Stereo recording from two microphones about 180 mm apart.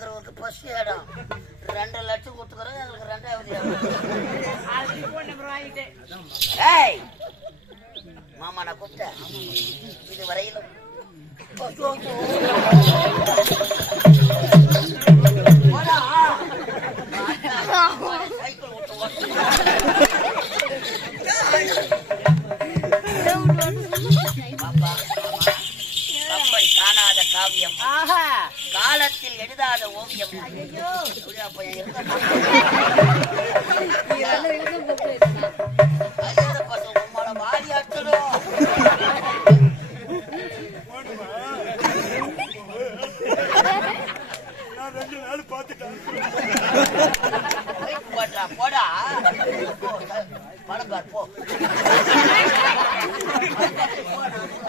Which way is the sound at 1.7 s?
20° left (ahead or behind).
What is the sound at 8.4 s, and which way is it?
Speech, 15° left (ahead or behind).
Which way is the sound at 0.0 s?
25° left (ahead or behind).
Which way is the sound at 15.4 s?
10° right (ahead or behind).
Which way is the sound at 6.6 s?
15° left (ahead or behind).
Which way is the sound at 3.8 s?
65° right (ahead or behind).